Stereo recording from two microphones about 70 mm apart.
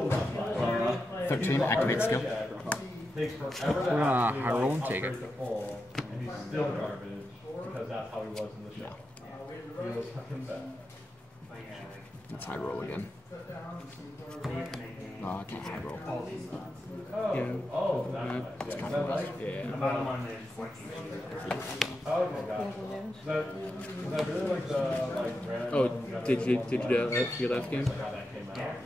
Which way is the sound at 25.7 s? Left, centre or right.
Centre.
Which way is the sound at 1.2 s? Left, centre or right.
Left.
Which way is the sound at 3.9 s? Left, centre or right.
Right.